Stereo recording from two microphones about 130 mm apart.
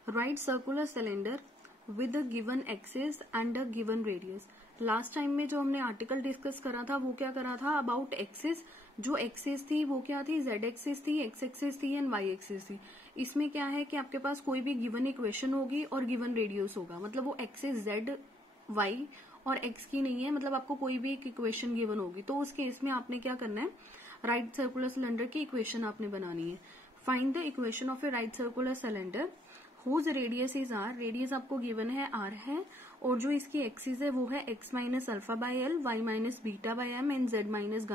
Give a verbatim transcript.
Write circular cylinder with a given axis and a given radius. Last time में जो हमने article discuss करा था वो क्या करा था, अबाउट एक्सिस. जो एक्सिस थी वो क्या थी, जेड एक्सिस थी, एक्स एक्सिस थी एंड वाई एक्सिस थी. इसमें क्या है कि आपके पास कोई भी गिवन इक्वेशन होगी और गिवन रेडियस होगा, मतलब वो एक्सिस जेड वाई और एक्स की नहीं है, मतलब आपको कोई भी एक इक्वेशन गिवन होगी. तो उस केस में आपने क्या करना है, राइट सर्कुलर सिलेंडर की इक्वेशन आपने बनानी है. Find the equation of A right circular cylinder whose radius is are. Radius आपको गिवन है आर है और जो इसकी एक्सिस है वो है x minus alpha by L, Y minus beta by M and Z minus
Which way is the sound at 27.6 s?
15° right (ahead or behind).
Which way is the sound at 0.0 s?
20° right (ahead or behind).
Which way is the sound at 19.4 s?
15° right (ahead or behind).